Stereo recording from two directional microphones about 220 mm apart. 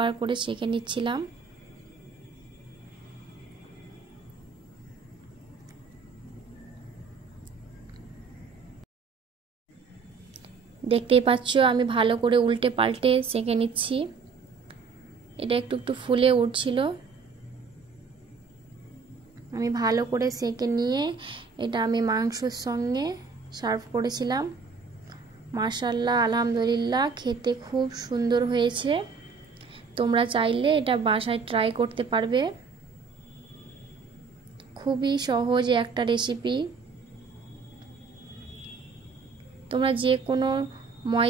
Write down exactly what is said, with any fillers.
বার করে ছেঁকে নিচ্ছিলাম। দেখতেই পাচ্ছ আমি ভালো করে উল্টে পাল্টে ছেঁকে নিচ্ছি। এটা একটু একটু ফুলে উঠছিল, আমি ভালো করে ছেঁকে নিয়ে এটা আমি মাংসের সঙ্গে সার্ভ করেছিলাম। মাশাআল্লাহ আলহামদুলিল্লাহ খেতে খুব সুন্দর হয়েছে। তোমরা চাইলে এটা বাসায় ট্রাই করতে পারবে। খুবই সহজ একটা রেসিপি। তোমরা যে কোনো ময়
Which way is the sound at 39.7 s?
25° right (ahead or behind).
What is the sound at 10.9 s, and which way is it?
A woman's voice, 25° right (ahead or behind).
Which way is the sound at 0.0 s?
20° right (ahead or behind).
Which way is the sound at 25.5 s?
20° right (ahead or behind).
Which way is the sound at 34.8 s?
20° right (ahead or behind).